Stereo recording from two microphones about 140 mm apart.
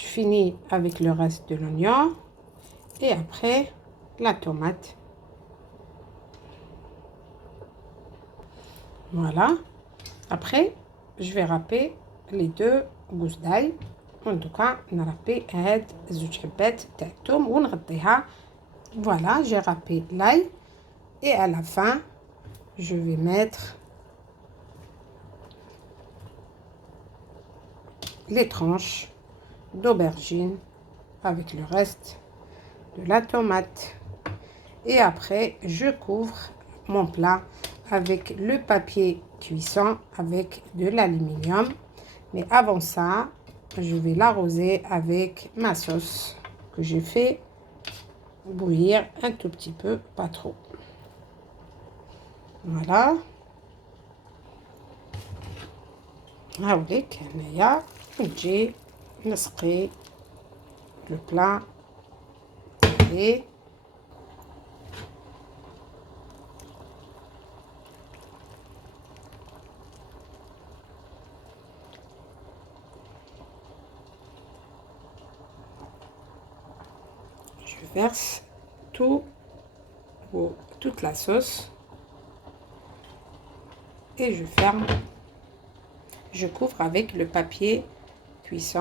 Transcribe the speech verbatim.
Je finis avec le reste de l'oignon et après la tomate. Voilà. Après, je vais râper les deux gousses d'ail. En tout cas, on a râpé هاد زوج حبات تاع الثوم ونغطيها. Voilà, j'ai râpé l'ail et à la fin, je vais mettre les tranches d'aubergine avec le reste de la tomate. Et après, je couvre mon plat avec le papier cuisson avec de l'aluminium. Mais avant ça, je vais l'arroser avec ma sauce que j'ai fait bouillir un tout petit peu, pas trop. Voilà. هاوليك هنايا نجي نسقي le plat et je verse tout ou toute la sauce et je ferme. Je couvre avec le papier cuisson.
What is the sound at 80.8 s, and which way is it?
Speech, 35° right (ahead or behind).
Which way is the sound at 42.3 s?
20° right (ahead or behind).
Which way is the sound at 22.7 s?
20° right (ahead or behind).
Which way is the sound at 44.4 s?
15° right (ahead or behind).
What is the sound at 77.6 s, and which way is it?
Speech, 35° right (ahead or behind).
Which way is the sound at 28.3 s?
20° right (ahead or behind).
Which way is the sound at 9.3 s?
35° right (ahead or behind).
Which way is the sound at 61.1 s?
30° right (ahead or behind).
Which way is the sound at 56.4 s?
35° right (ahead or behind).